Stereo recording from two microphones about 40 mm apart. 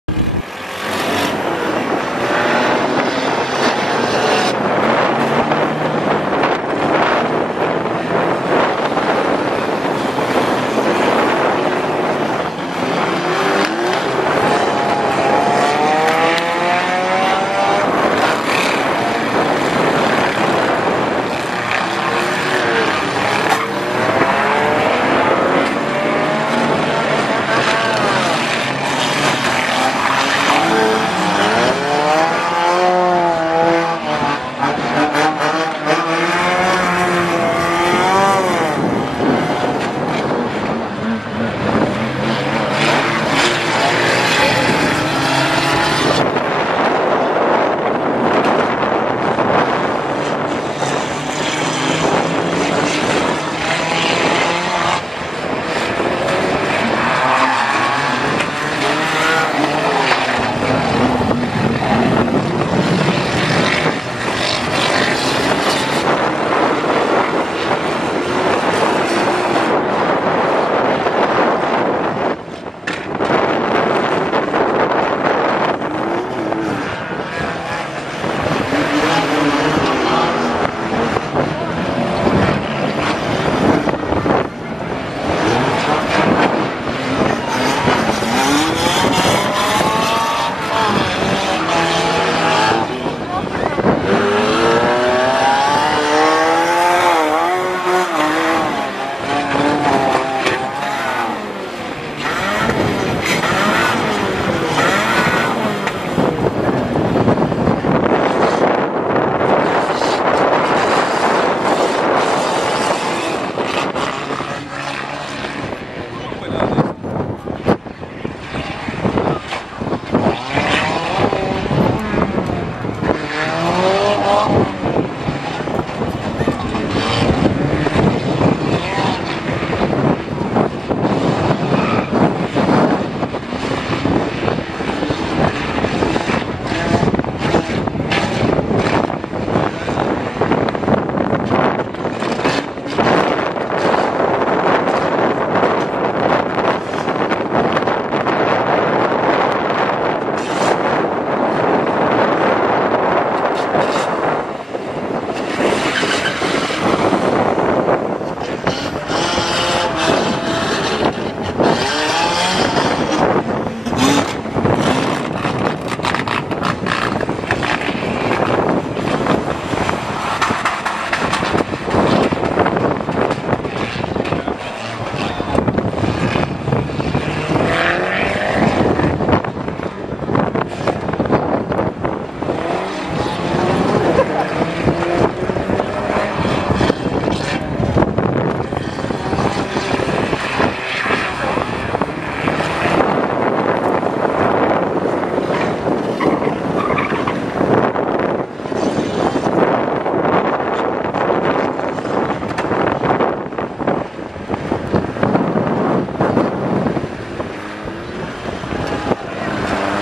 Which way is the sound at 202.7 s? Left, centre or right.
Left.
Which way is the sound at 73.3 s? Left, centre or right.
Left.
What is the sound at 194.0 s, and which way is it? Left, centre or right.
Vehicle, centre.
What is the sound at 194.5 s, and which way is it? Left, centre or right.
Wind noise, left.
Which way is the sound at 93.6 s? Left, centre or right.
Centre.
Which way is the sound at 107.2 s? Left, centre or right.
Right.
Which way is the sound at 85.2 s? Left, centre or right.
Centre.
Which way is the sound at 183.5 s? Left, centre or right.
Centre.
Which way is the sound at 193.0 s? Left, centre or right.
Left.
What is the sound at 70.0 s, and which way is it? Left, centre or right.
Vehicle, centre.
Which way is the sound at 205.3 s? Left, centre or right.
Centre.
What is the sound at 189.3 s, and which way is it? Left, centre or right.
Vehicle, centre.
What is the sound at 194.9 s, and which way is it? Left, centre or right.
Boat, centre.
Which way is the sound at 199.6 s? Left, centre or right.
Left.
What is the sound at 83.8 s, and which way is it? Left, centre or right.
Vehicle, centre.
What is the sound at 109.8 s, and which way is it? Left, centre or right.
Wind noise, centre.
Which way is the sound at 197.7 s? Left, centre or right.
Left.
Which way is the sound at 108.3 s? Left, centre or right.
Centre.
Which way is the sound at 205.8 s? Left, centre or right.
Right.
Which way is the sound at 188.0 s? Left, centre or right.
Left.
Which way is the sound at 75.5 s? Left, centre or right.
Left.